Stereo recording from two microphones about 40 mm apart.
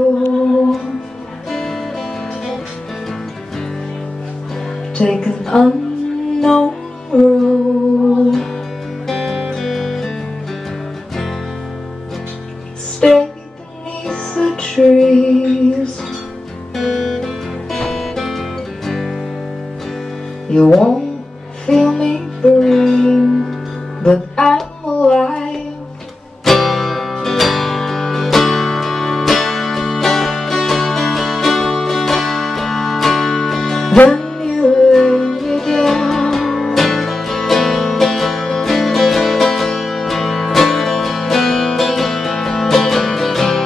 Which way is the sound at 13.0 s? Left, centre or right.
Centre.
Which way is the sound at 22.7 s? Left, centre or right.
Centre.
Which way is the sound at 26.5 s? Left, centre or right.
Centre.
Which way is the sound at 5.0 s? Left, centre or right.
Left.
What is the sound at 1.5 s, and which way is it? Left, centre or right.
Music, centre.